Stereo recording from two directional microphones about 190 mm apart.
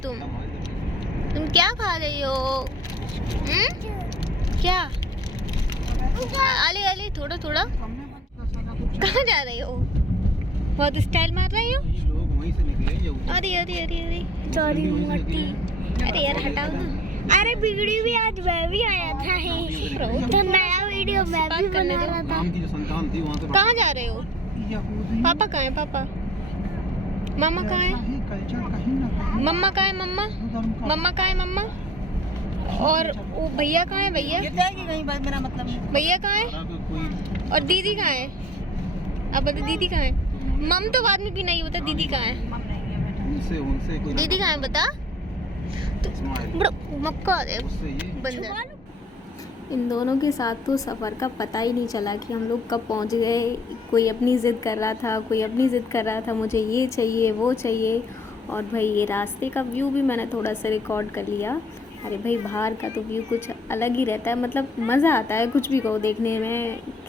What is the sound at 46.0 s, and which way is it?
Vehicle, 25° right (ahead or behind).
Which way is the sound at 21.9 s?
45° right (ahead or behind).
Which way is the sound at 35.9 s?
45° right (ahead or behind).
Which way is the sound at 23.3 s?
35° right (ahead or behind).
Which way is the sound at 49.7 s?
20° left (ahead or behind).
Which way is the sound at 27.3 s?
40° right (ahead or behind).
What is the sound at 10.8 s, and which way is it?
Speech, 35° right (ahead or behind).